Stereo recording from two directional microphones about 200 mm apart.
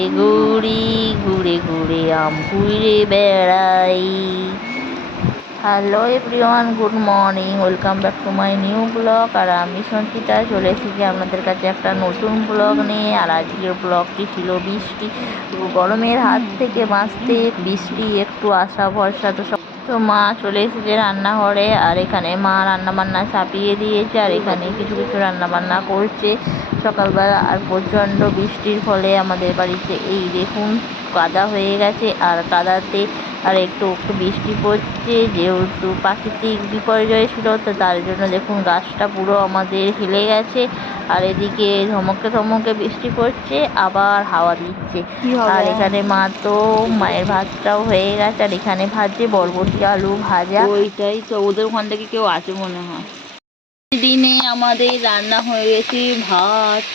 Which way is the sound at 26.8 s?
15° left (ahead or behind).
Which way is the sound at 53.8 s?
10° left (ahead or behind).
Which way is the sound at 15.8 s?
10° left (ahead or behind).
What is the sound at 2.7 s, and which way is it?
Speech, 5° left (ahead or behind).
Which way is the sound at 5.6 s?
15° left (ahead or behind).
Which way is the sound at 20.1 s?
5° left (ahead or behind).